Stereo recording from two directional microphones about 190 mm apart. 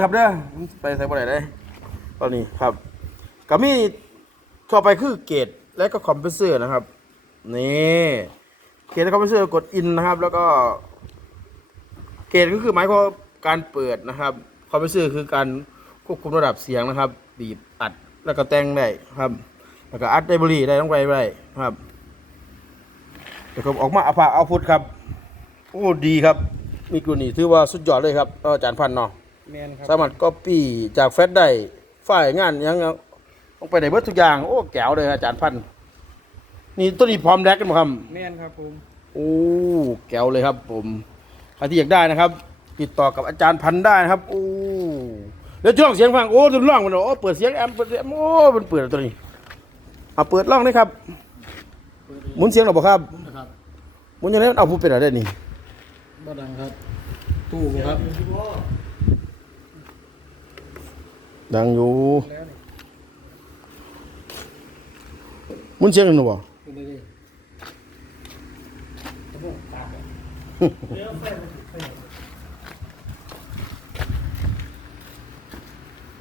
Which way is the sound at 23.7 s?
15° right (ahead or behind).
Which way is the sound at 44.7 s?
20° left (ahead or behind).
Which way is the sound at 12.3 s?
10° right (ahead or behind).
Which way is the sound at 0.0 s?
10° right (ahead or behind).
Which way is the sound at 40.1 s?
Centre (ahead or behind).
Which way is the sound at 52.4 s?
15° right (ahead or behind).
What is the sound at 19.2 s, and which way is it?
A man's voice, 5° right (ahead or behind).